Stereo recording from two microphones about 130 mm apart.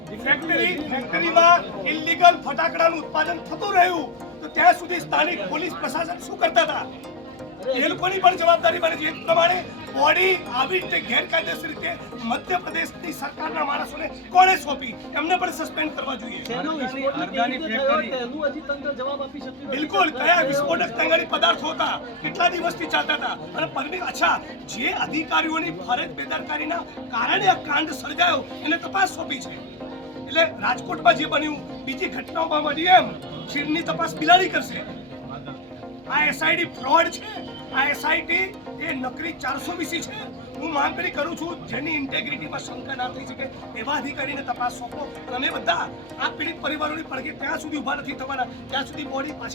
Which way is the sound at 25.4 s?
20° left (ahead or behind).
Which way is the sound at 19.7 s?
25° left (ahead or behind).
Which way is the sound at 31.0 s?
15° left (ahead or behind).